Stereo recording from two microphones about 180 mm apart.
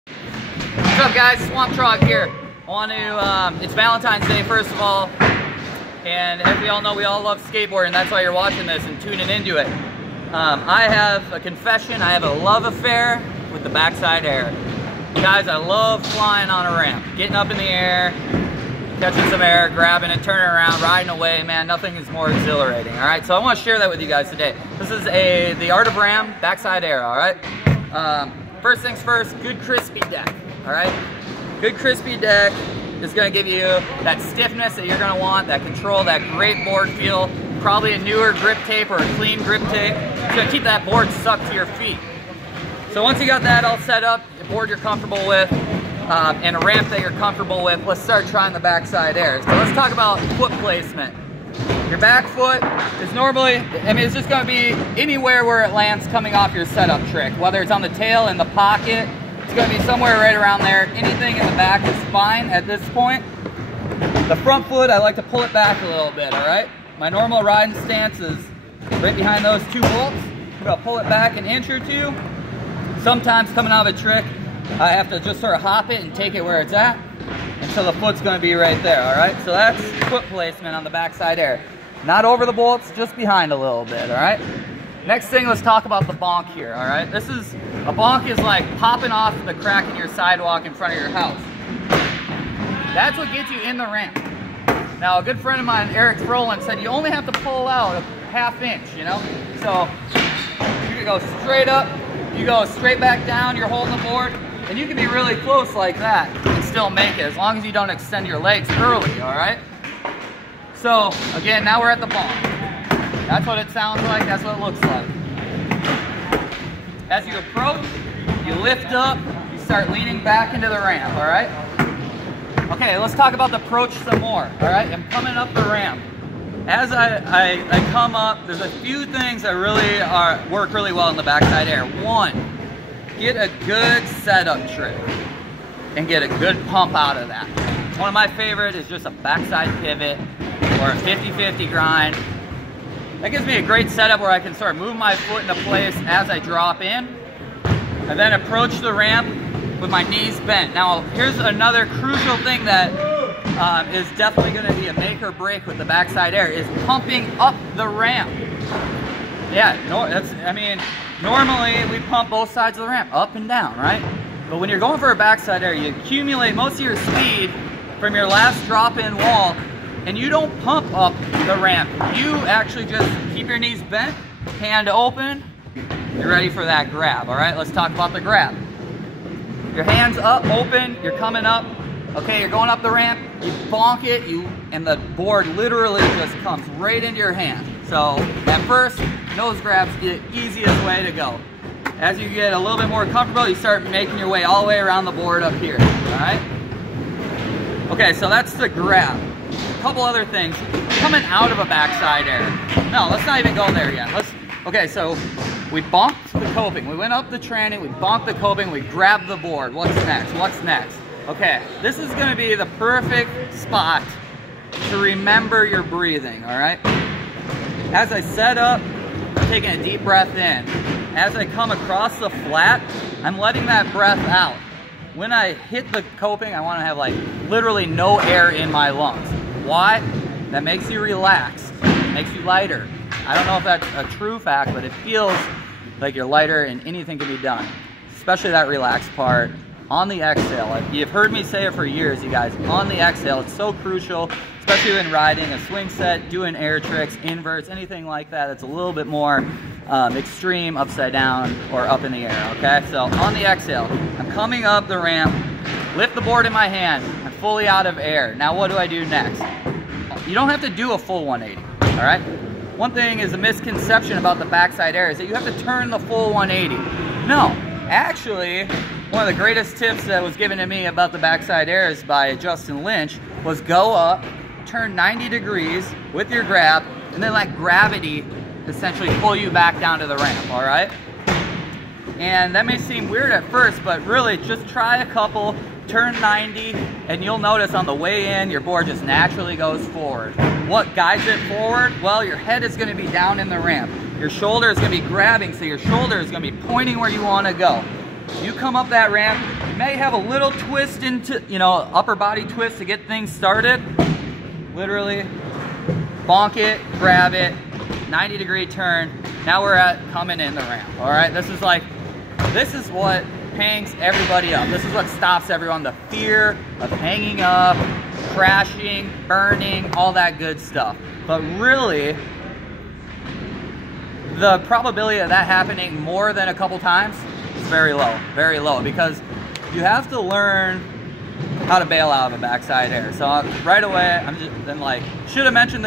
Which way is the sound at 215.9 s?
15° left (ahead or behind).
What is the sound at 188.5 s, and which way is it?
Music, 20° left (ahead or behind).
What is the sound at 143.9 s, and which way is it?
Speech, 5° left (ahead or behind).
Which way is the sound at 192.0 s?
10° left (ahead or behind).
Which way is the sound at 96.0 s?
15° left (ahead or behind).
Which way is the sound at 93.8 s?
10° left (ahead or behind).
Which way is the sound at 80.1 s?
5° right (ahead or behind).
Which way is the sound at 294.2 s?
5° left (ahead or behind).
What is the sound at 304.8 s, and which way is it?
Speech, 5° left (ahead or behind).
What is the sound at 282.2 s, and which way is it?
Speech, 5° left (ahead or behind).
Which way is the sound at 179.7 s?
10° left (ahead or behind).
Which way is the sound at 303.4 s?
10° left (ahead or behind).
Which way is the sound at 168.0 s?
5° left (ahead or behind).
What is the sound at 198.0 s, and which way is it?
Speech, centre (ahead or behind).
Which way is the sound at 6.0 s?
5° left (ahead or behind).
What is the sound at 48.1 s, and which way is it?
Speech, 20° left (ahead or behind).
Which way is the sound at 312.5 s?
15° left (ahead or behind).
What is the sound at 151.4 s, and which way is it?
Speech, 5° left (ahead or behind).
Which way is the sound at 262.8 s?
5° left (ahead or behind).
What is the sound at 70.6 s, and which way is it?
Speech, 20° left (ahead or behind).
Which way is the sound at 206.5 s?
15° left (ahead or behind).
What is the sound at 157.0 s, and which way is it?
Speech, 5° right (ahead or behind).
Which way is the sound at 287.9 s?
10° left (ahead or behind).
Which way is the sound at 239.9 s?
10° left (ahead or behind).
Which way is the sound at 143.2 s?
5° left (ahead or behind).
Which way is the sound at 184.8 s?
20° left (ahead or behind).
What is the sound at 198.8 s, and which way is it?
Speech, 10° left (ahead or behind).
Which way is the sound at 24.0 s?
10° left (ahead or behind).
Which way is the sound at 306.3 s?
5° left (ahead or behind).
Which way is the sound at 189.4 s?
20° left (ahead or behind).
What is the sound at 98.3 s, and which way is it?
Speech, 10° left (ahead or behind).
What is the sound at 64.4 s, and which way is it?
Speech, 20° left (ahead or behind).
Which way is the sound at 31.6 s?
10° left (ahead or behind).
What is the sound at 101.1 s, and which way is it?
Speech, centre (ahead or behind).